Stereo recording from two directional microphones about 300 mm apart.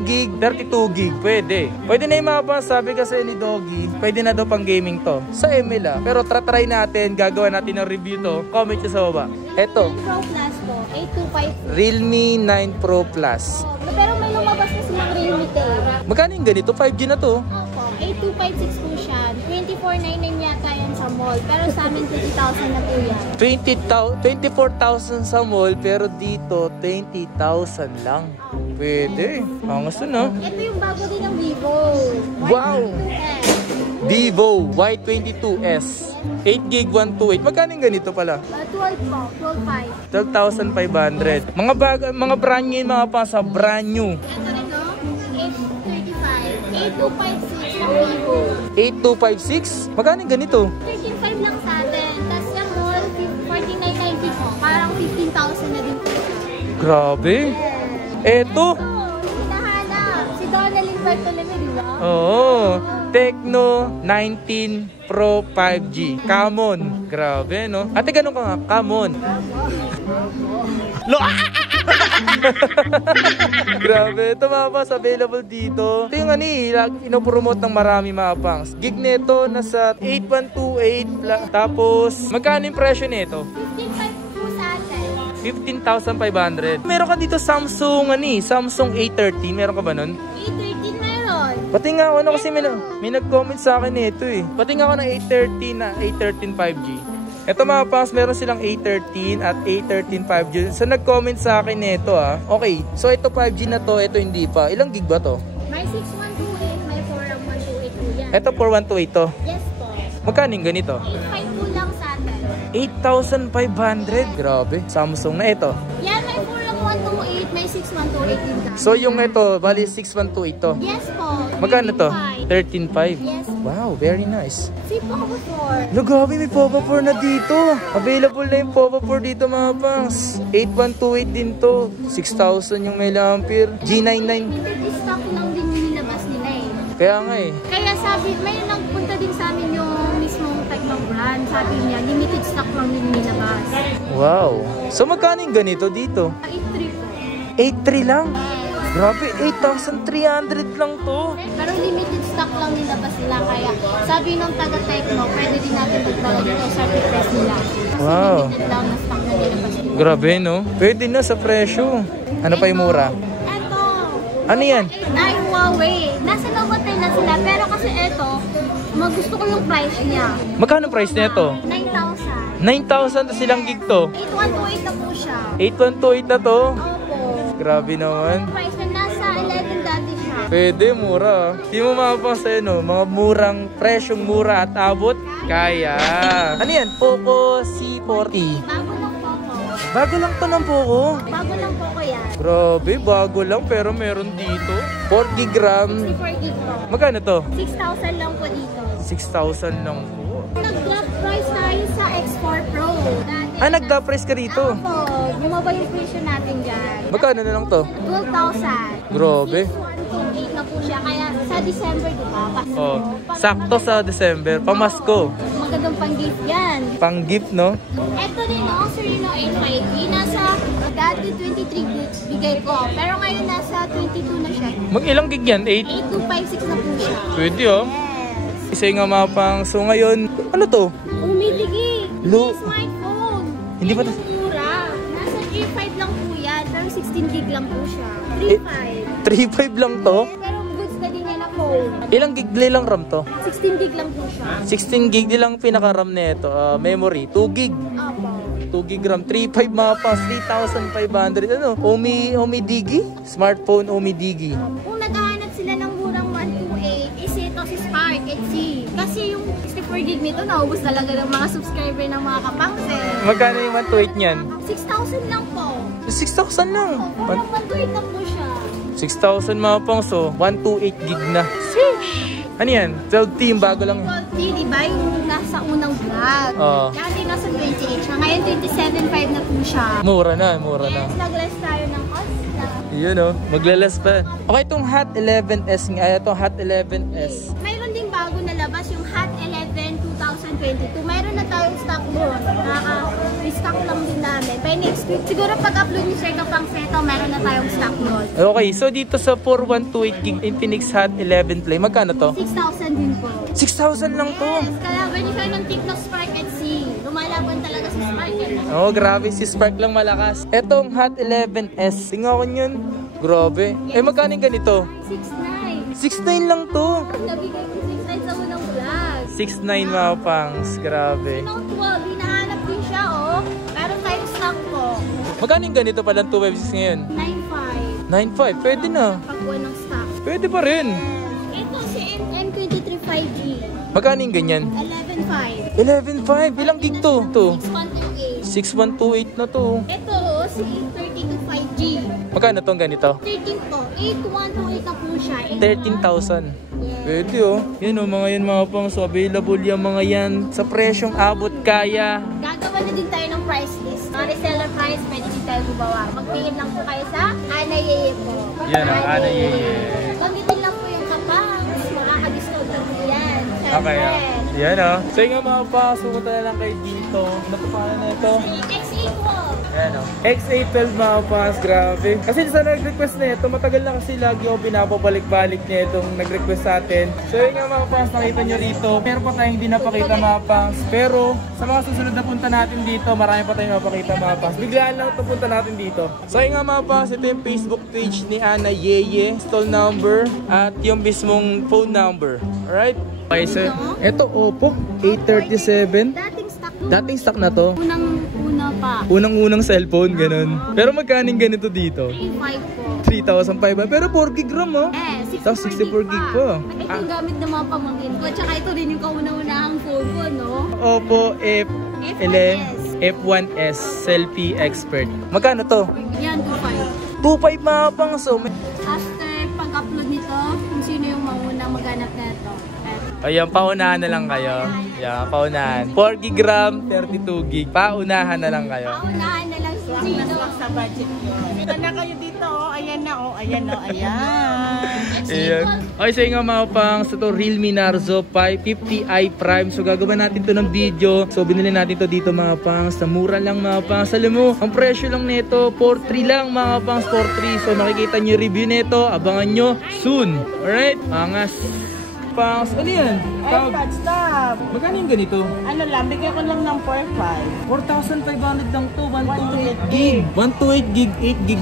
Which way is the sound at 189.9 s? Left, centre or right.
Centre.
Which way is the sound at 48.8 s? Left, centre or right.
Centre.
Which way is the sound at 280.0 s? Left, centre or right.
Centre.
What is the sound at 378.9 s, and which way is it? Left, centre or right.
Speech, right.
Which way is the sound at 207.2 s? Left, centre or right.
Centre.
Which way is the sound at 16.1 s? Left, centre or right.
Centre.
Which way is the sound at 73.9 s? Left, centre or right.
Centre.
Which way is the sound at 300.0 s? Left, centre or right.
Centre.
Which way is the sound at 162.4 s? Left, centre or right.
Centre.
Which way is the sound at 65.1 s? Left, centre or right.
Centre.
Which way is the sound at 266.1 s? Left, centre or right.
Centre.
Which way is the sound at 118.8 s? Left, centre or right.
Centre.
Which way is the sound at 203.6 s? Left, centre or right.
Centre.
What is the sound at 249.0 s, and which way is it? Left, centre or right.
Speech, centre.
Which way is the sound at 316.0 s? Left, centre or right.
Centre.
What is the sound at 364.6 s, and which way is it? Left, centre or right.
Music, centre.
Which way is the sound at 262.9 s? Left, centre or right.
Centre.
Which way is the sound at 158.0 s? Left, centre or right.
Centre.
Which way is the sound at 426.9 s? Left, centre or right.
Centre.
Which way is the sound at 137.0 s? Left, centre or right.
Centre.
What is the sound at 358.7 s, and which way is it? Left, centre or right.
Speech, centre.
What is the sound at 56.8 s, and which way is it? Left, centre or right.
Speech, centre.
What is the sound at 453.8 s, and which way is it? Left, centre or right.
Speech, centre.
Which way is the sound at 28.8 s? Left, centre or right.
Centre.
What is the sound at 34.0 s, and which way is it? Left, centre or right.
Speech, centre.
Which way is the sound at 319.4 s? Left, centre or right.
Centre.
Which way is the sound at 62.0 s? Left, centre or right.
Centre.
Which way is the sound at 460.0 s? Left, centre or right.
Centre.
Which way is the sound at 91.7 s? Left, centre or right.
Centre.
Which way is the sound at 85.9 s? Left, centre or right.
Centre.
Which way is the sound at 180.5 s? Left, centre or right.
Centre.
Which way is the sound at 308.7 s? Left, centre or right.
Centre.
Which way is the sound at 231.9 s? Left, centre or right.
Centre.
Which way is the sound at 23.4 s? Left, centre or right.
Centre.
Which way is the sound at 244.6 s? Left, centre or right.
Centre.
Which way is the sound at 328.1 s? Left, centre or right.
Centre.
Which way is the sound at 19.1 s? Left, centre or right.
Centre.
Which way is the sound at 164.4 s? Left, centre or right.
Centre.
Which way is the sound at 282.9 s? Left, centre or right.
Centre.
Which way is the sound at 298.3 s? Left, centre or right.
Centre.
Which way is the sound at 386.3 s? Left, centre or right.
Centre.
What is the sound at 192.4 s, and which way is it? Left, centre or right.
Speech, centre.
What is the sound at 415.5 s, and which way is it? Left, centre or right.
Music, centre.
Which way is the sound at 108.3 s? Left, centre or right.
Centre.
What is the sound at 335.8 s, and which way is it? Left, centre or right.
Speech, centre.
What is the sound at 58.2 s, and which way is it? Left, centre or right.
Music, centre.